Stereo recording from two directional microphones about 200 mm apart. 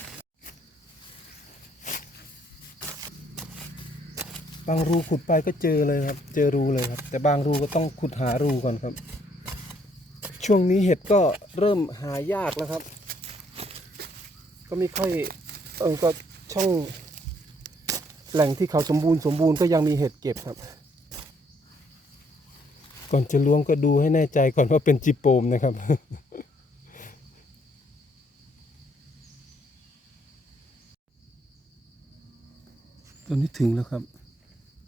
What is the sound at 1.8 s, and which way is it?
Walk, 40° left (ahead or behind).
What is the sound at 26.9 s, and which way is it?
Insect, 40° left (ahead or behind).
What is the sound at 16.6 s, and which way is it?
Speech, 20° right (ahead or behind).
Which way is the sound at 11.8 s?
15° left (ahead or behind).